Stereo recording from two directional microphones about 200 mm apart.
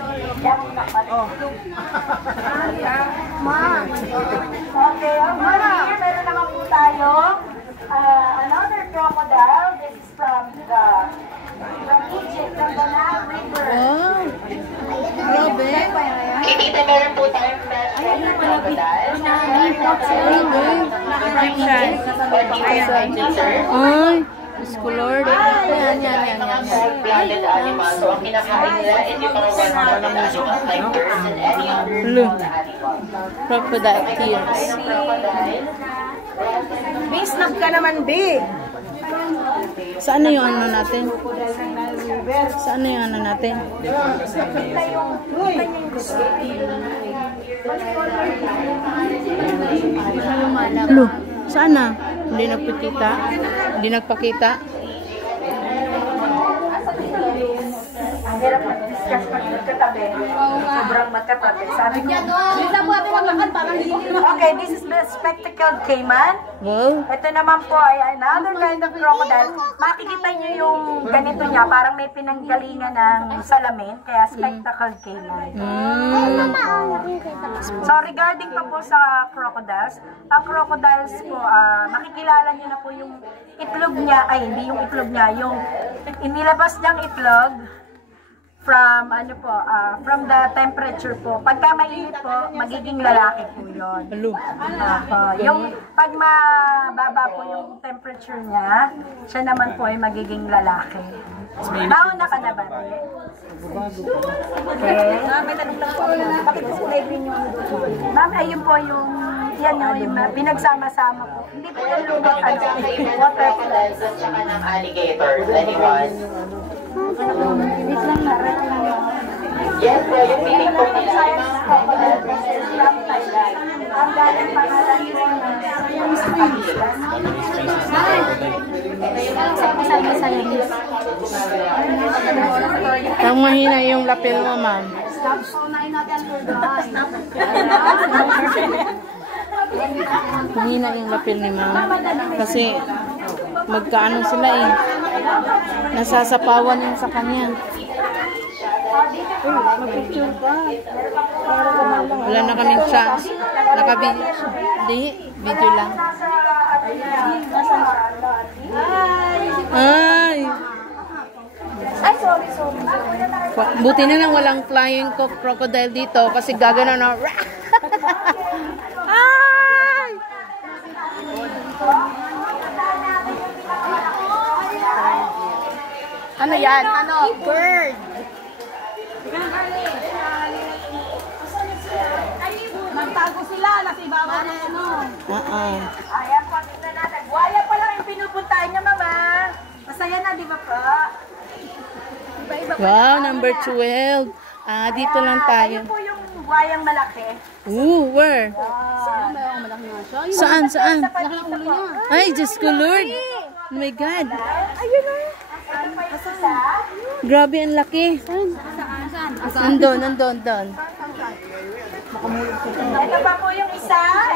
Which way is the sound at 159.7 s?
45° right (ahead or behind).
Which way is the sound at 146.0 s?
30° right (ahead or behind).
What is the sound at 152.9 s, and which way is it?
A woman's voice, 50° right (ahead or behind).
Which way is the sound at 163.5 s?
50° right (ahead or behind).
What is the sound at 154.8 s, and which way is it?
A woman's voice, 20° right (ahead or behind).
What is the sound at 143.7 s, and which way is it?
A woman's voice, 30° right (ahead or behind).